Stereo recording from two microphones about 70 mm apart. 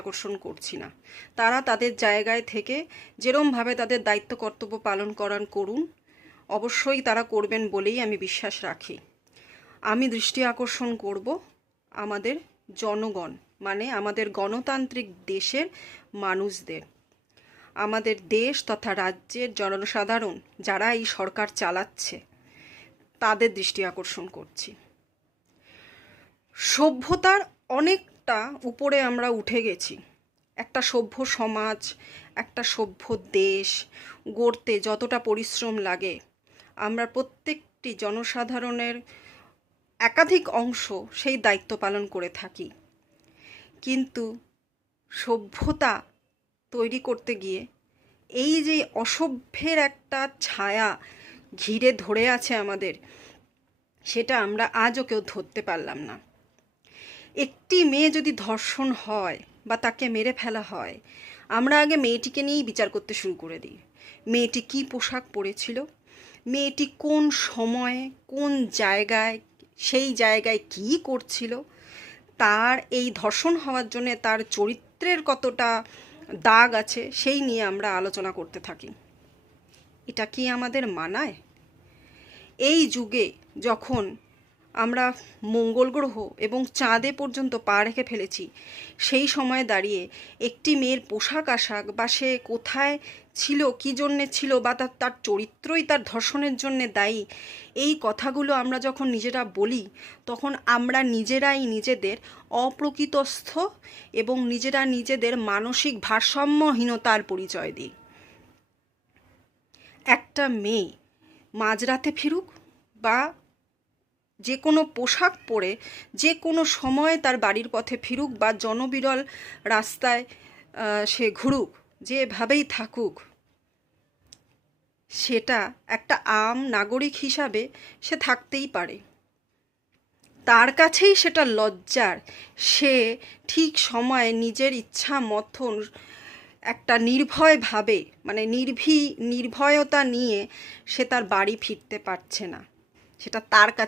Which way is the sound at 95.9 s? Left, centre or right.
Left.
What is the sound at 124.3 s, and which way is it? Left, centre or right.
Tick-tock, left.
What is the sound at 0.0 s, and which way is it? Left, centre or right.
A woman's voice, left.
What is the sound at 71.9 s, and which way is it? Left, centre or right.
A woman's voice, left.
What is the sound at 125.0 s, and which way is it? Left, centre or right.
Speech, left.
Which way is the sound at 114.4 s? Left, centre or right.
Left.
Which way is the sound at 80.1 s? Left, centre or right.
Left.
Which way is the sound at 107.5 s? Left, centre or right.
Left.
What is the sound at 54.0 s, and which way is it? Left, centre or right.
Speech, left.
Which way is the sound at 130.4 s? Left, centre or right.
Left.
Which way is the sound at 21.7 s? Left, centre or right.
Left.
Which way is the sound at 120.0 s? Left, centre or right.
Left.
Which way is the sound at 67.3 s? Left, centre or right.
Left.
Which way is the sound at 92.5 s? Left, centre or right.
Left.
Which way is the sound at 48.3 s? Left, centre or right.
Left.